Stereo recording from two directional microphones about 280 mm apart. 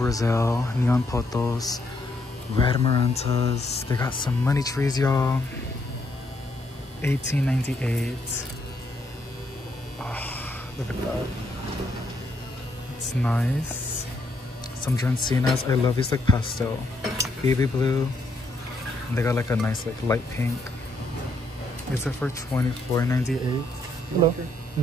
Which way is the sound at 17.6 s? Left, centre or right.
Centre.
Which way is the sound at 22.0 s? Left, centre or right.
Centre.